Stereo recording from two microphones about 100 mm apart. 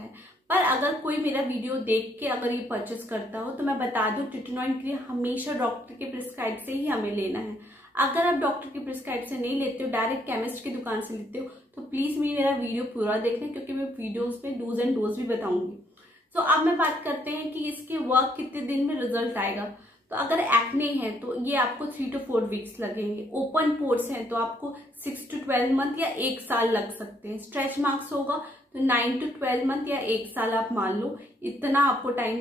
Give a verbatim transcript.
है। पर अगर कोई मेरा वीडियो देख के अगर ये परचेस करता हो तो मैं बता दूं, ट्रिटिनोइन क्रीम हमेशा डॉक्टर के प्रिस्क्राइब से ही हमें लेना है। अगर आप डॉक्टर के प्रिस्क्राइब से नहीं लेते हो, डायरेक्ट केमिस्ट की दुकान से लेते हो, तो प्लीज मेरा वीडियो पूरा देखना, क्योंकि मैं वीडियोस में डूज एंड डोज भी बताऊंगी। तो अब मैं बात करते हैं कि इसके वर्क कितने दिन में रिजल्ट आएगा। तो अगर एक्ने है तो ये आपको थ्री टू फोर वीक्स लगेंगे। ओपन पोर्स हैं तो आपको सिक्स टू ट्वेल्व मंथ या एक साल लग सकते हैं। स्ट्रेच मार्क्स होगा तो नाइन टू ट्वेल्व मंथ या एक साल आप मान लो, इतना आपको टाइम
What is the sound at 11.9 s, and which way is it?
A woman's voice, 20° right (ahead or behind).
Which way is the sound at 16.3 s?
15° right (ahead or behind).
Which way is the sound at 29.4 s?
20° right (ahead or behind).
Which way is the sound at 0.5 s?
20° right (ahead or behind).